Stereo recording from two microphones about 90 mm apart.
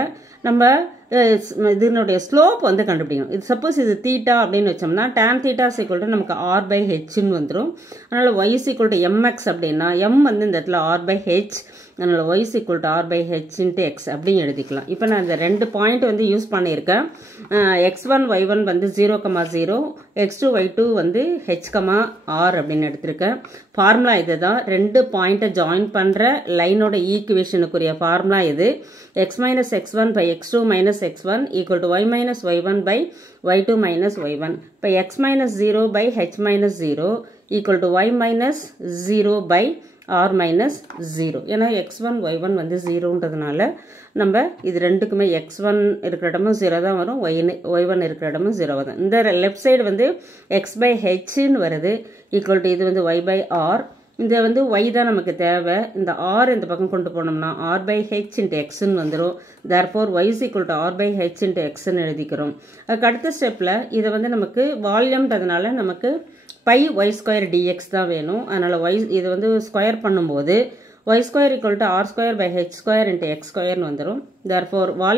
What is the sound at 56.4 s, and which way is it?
Speech, 35° right (ahead or behind).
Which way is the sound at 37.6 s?
40° right (ahead or behind).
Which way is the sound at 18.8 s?
40° right (ahead or behind).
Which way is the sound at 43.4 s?
30° right (ahead or behind).